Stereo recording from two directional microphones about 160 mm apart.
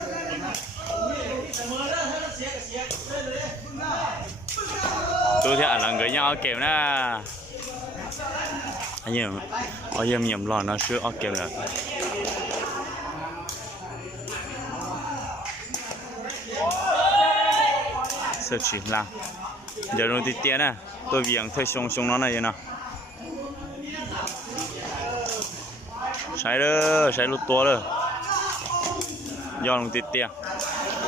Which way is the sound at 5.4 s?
5° left (ahead or behind).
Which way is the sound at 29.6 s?
10° left (ahead or behind).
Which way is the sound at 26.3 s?
15° left (ahead or behind).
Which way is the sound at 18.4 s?
15° left (ahead or behind).